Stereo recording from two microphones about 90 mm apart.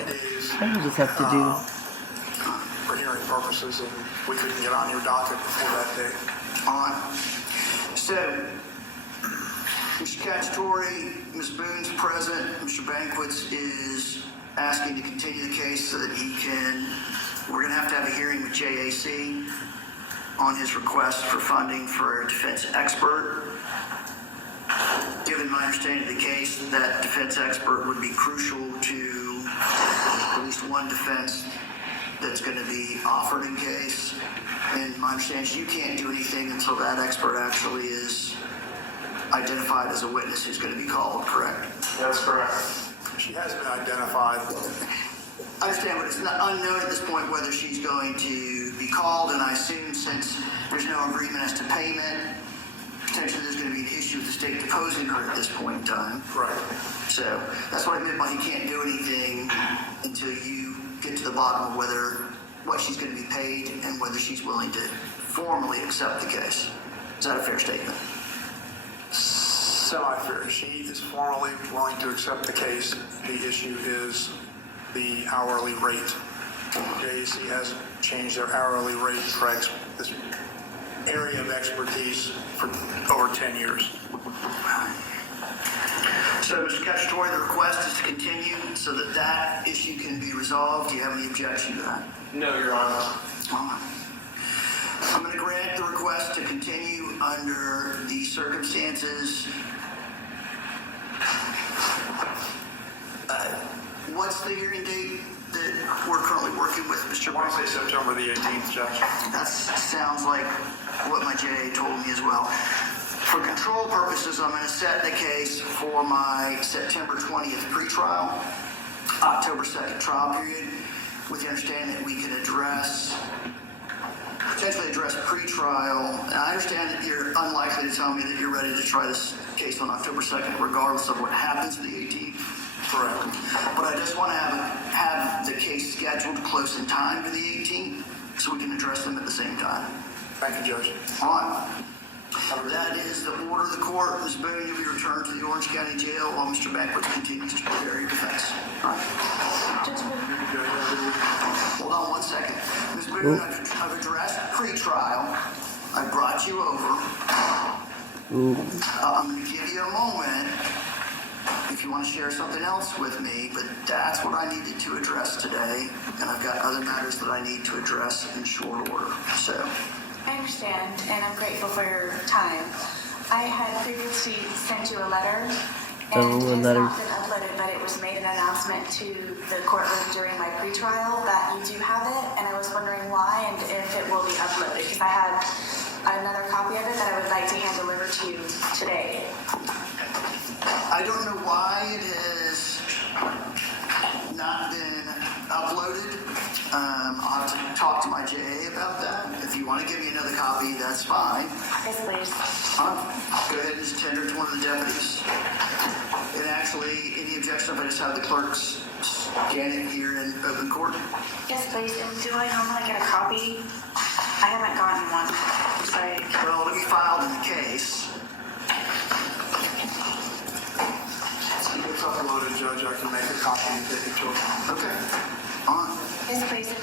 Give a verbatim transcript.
I just have to do. Uh, for hearing purposes, and we couldn't get on your docket before that day. All right. So, Mister Cacciatore, Miz Boone's present. Mister Banquets is asking to continue the case so that he can. We're going to have to have a hearing with J A C on his request for funding for a defense expert. Given my understanding of the case, that defense expert would be crucial to at least one defense that's going to be offered in case. And my understanding is you can't do anything until that expert actually is identified as a witness who's going to be called, correct? That's correct. She has been identified. I understand, but it's not unknown at this point whether she's going to be called, and I assume since there's no agreement as to payment, potentially there's going to be an issue with the state deposing her at this point in time. Right. So that's what I meant by you can't do anything until you get to the bottom of whether what she's going to be paid and whether she's willing to formally accept the case. Is that a fair statement? Semi-fair. She is formally willing to accept the case. The issue is the hourly rate. J A C hasn't changed their hourly rate for this area of expertise for over ten years. So, Mister Cacciatore, the request is to continue so that that issue can be resolved. Do you have any objection to that? No, Your Honor. All right. I'm going to grant the request to continue under the circumstances. Uh, what's the hearing date that we're currently working with, Mister I want to say September the eighteenth, Judge. That sounds like what my J A told me as well. For control purposes, I'm going to set the case for my September twentieth pretrial, October second trial period, with the understanding that we can address, potentially address pretrial. And I understand that you're unlikely to tell me that you're ready to try this case on October second, regardless of what happens to the eighteenth. Correct. But I just want to have, have the case scheduled close in time to the eighteenth so we can address them at the same time. Thank you, Judge. On. That is the order of the court. Miz Boone, you'll be returned to the Orange County Jail while Mister Banquet continues to prepare your defense. All right. Hold on one second. Miz Boone, I've, I've addressed pre-trial. I brought you over. Uh, I'm going to give you a moment if you want to share something else with me, but that's what I needed to address today, and I've got other matters that I need to address in short order. So. I understand, and I'm grateful for your time. I had previously sent you a letter, and oh, it has not been uploaded, but it was made an announcement to the courtroom during my pretrial that you do have it, and I was wondering why and if it will be uploaded, because I had another copy of it that I would like to hand deliver to you today. I don't know why it has not been uploaded. Um, I'll have to talk to my J A about that. If you want to give me another copy, that's fine. Yes, please. Uh, go ahead and just tender it to one of the deputies. And actually, any objection if I just have the clerks scan it here in open court? Yes, please. And do I normally get a copy? I haven't gotten one. I'm sorry. Well, it'll be filed in the case. If it's uploaded, Judge, I can make a copy and take it to him. Okay. On. Yes, please.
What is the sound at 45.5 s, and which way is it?
A man's voice, 45° left (ahead or behind).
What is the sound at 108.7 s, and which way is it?
Speech, 50° left (ahead or behind).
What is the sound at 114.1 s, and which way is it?
A man's voice, 50° left (ahead or behind).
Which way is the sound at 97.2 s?
45° left (ahead or behind).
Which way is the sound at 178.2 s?
50° left (ahead or behind).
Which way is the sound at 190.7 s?
45° left (ahead or behind).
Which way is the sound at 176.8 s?
50° left (ahead or behind).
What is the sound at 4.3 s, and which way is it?
A man's voice, 45° left (ahead or behind).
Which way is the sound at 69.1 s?
45° left (ahead or behind).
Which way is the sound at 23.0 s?
50° left (ahead or behind).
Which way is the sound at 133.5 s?
50° left (ahead or behind).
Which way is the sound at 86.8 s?
50° left (ahead or behind).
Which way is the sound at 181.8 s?
50° left (ahead or behind).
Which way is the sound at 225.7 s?
50° left (ahead or behind).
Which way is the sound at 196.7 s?
45° left (ahead or behind).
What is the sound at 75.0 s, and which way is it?
A man's voice, 45° left (ahead or behind).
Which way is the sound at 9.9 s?
45° left (ahead or behind).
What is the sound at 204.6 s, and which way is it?
A man's voice, 45° left (ahead or behind).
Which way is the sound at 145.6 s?
50° left (ahead or behind).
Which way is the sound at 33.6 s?
45° left (ahead or behind).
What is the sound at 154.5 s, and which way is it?
A man's voice, 50° left (ahead or behind).